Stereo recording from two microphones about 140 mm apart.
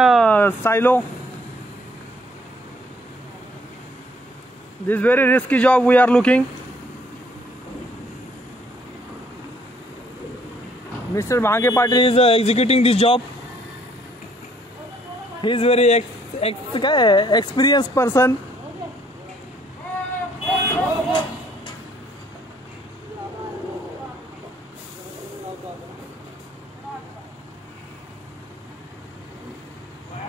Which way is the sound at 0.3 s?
15° left (ahead or behind).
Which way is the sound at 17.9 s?
20° left (ahead or behind).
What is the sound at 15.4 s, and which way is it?
Speech, 40° left (ahead or behind).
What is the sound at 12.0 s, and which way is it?
Speech, 40° left (ahead or behind).